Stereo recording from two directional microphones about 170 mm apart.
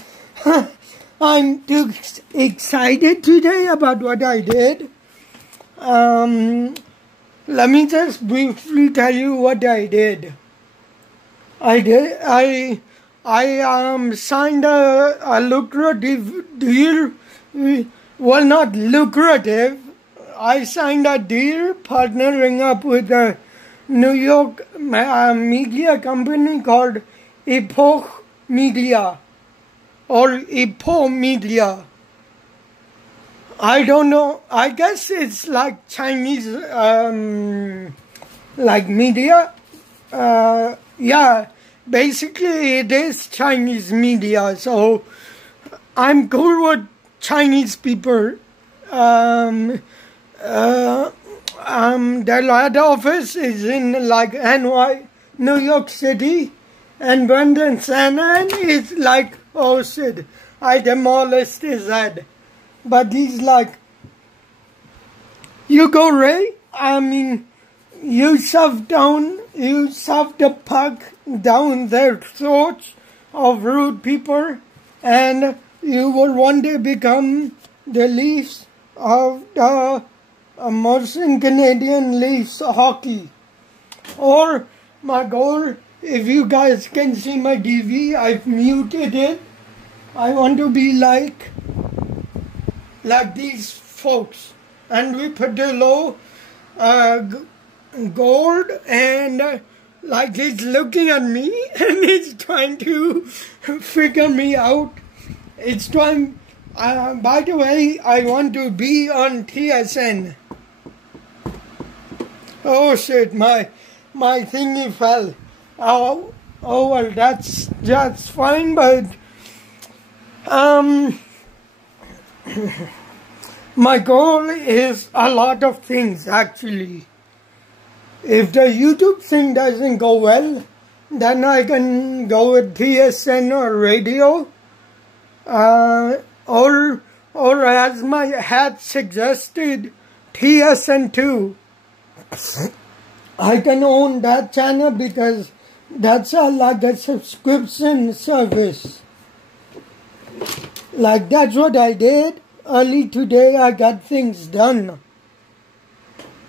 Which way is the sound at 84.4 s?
Centre (ahead or behind).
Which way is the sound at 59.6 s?
20° right (ahead or behind).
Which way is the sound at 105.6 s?
55° right (ahead or behind).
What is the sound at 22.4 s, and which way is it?
A woman's voice, 10° left (ahead or behind).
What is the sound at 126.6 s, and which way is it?
Speech, 5° left (ahead or behind).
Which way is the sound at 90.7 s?
60° right (ahead or behind).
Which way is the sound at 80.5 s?
20° left (ahead or behind).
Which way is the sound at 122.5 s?
15° left (ahead or behind).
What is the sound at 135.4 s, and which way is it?
Speech, 15° left (ahead or behind).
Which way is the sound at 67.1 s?
10° left (ahead or behind).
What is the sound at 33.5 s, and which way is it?
A woman's voice, centre (ahead or behind).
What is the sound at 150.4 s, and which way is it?
Speech, 30° left (ahead or behind).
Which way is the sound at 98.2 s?
65° right (ahead or behind).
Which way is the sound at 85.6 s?
40° right (ahead or behind).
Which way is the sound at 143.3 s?
30° left (ahead or behind).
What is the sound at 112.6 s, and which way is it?
A man's voice, 60° right (ahead or behind).